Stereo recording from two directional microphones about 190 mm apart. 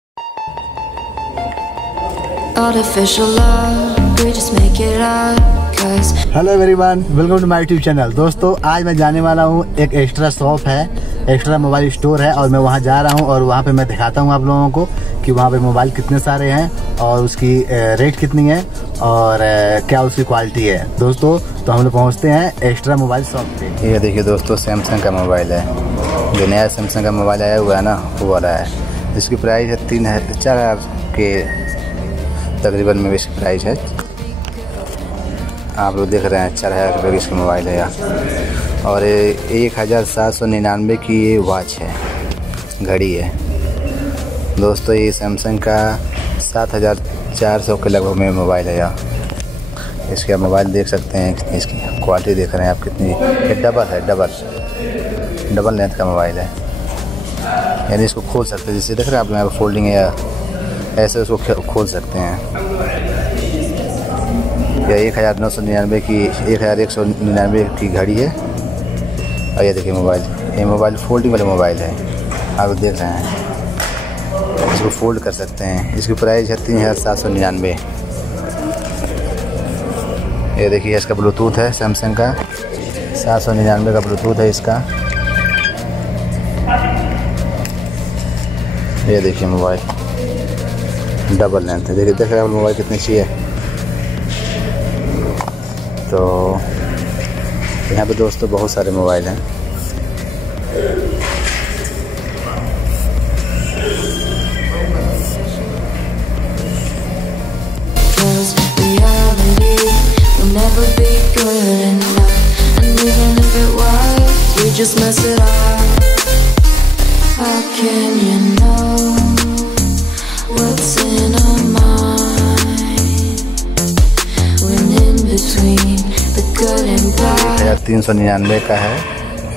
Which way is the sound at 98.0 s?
5° left (ahead or behind).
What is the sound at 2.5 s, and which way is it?
Music, centre (ahead or behind).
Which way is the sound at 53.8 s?
5° left (ahead or behind).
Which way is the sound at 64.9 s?
5° left (ahead or behind).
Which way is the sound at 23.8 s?
5° left (ahead or behind).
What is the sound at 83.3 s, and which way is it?
Speech, centre (ahead or behind).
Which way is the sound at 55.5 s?
5° left (ahead or behind).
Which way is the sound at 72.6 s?
15° left (ahead or behind).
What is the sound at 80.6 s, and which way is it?
Speech, centre (ahead or behind).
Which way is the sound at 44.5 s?
Centre (ahead or behind).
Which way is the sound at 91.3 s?
Centre (ahead or behind).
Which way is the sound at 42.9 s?
Centre (ahead or behind).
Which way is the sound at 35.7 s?
Centre (ahead or behind).